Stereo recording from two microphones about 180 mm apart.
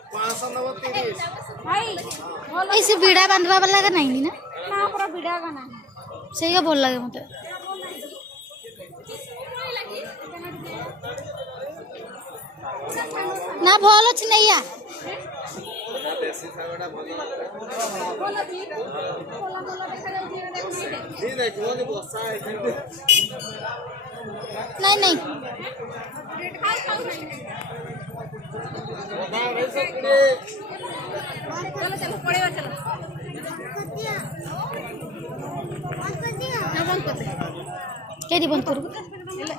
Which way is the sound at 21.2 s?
60° right (ahead or behind).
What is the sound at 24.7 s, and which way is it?
Speech, 25° right (ahead or behind).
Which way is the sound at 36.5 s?
50° left (ahead or behind).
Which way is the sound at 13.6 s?
25° right (ahead or behind).